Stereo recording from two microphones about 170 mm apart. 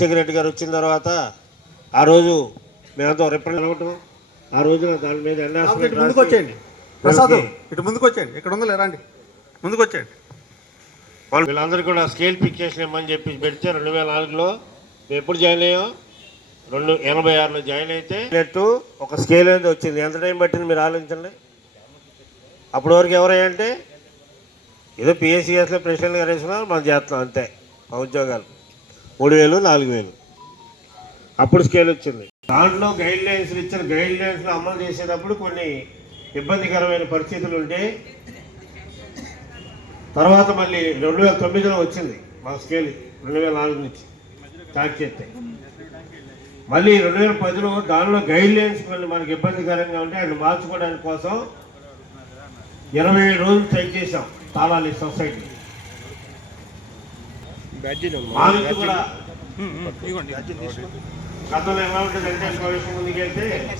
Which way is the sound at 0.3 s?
25° left (ahead or behind).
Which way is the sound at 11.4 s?
55° right (ahead or behind).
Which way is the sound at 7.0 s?
25° left (ahead or behind).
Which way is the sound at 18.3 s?
25° left (ahead or behind).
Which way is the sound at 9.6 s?
15° left (ahead or behind).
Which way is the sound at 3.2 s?
55° left (ahead or behind).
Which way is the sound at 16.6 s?
45° right (ahead or behind).